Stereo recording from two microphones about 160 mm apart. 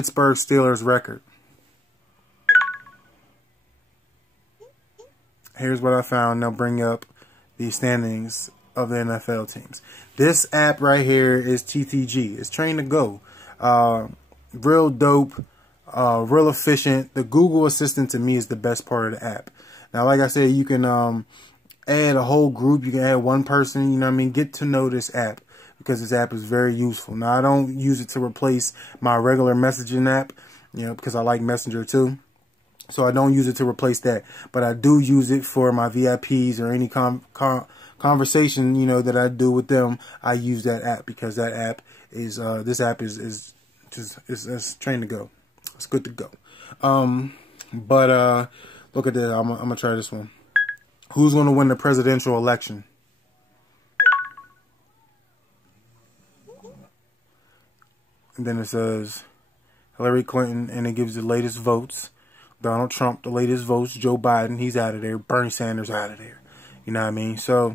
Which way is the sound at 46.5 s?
35° left (ahead or behind).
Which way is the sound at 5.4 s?
15° left (ahead or behind).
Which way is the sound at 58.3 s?
15° left (ahead or behind).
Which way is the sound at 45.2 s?
20° left (ahead or behind).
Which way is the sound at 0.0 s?
20° left (ahead or behind).